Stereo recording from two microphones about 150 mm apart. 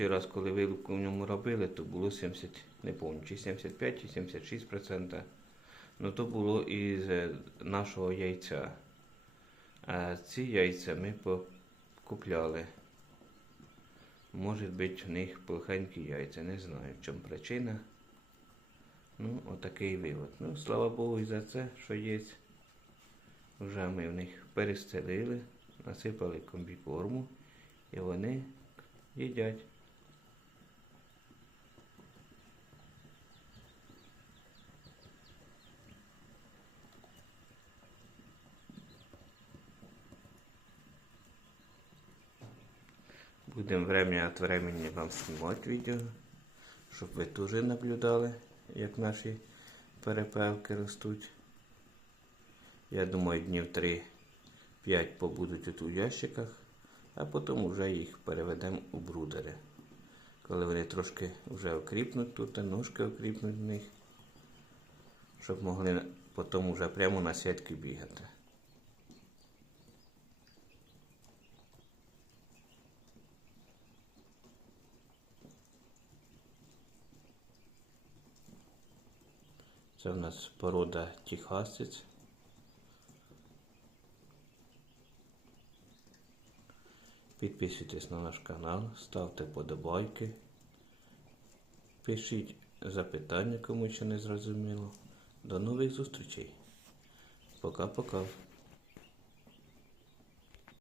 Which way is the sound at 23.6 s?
10° right (ahead or behind).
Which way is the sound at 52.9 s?
25° right (ahead or behind).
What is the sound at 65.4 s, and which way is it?
Speech, 25° right (ahead or behind).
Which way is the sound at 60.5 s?
30° right (ahead or behind).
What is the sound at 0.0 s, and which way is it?
Speech, 5° right (ahead or behind).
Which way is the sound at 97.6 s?
30° right (ahead or behind).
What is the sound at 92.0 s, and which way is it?
Speech, 35° right (ahead or behind).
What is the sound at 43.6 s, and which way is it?
Speech, 10° right (ahead or behind).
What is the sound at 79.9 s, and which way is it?
Speech, 35° right (ahead or behind).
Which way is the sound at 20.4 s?
10° right (ahead or behind).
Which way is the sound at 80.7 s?
35° right (ahead or behind).